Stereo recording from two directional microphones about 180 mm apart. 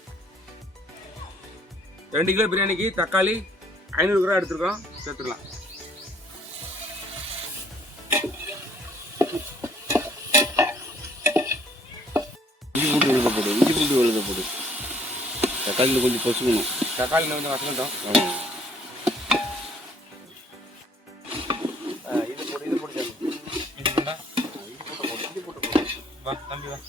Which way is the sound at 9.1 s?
15° right (ahead or behind).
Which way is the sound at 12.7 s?
10° right (ahead or behind).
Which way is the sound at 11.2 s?
15° right (ahead or behind).